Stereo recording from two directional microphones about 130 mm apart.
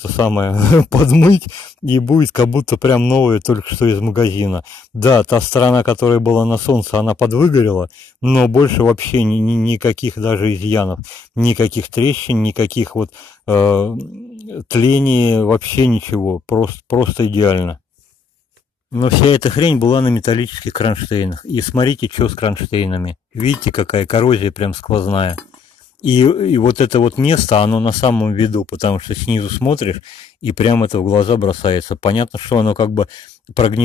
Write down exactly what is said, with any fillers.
самое подмыть, и будет как будто прям новое, только что из магазина. Да, та сторона, которая была на солнце, она подвыгорела, но больше вообще ни, ни, никаких даже изъянов, никаких трещин, никаких вот э, тлений, вообще ничего, просто, просто идеально. Но вся эта хрень была на металлических кронштейнах. И смотрите, что с кронштейнами. Видите, какая коррозия прям сквозная. И, и вот это вот место, оно на самом виду, потому что снизу смотришь, и прямо это в глаза бросается. Понятно, что оно как бы прогнило.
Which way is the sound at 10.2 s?
20° left (ahead or behind).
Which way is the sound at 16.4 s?
20° left (ahead or behind).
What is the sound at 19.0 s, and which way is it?
Speech, 40° left (ahead or behind).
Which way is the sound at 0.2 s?
20° left (ahead or behind).